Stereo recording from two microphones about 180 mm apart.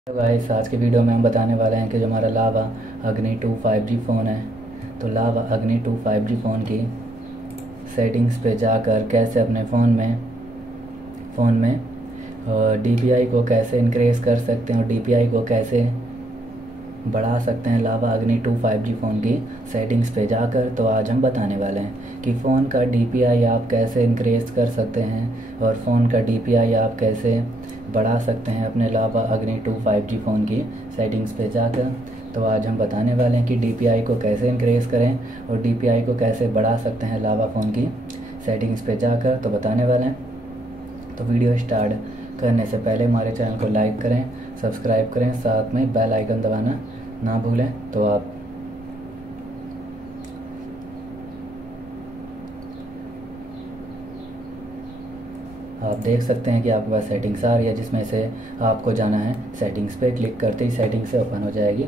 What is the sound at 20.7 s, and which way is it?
Speech, 45° right (ahead or behind).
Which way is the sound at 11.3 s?
45° right (ahead or behind).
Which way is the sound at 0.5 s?
45° right (ahead or behind).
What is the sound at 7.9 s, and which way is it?
Speech, 45° right (ahead or behind).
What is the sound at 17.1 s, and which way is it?
Speech, 45° right (ahead or behind).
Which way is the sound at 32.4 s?
50° right (ahead or behind).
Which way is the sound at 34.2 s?
45° right (ahead or behind).